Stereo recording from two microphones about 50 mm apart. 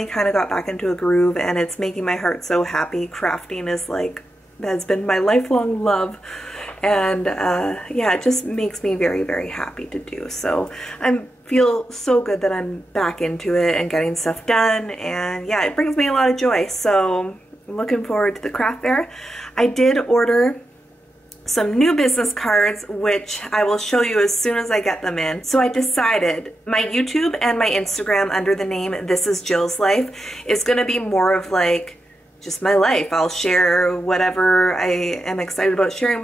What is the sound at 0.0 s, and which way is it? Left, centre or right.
Speech, centre.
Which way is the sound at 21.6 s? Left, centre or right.
Centre.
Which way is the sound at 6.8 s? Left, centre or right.
Centre.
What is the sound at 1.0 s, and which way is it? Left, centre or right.
Speech, left.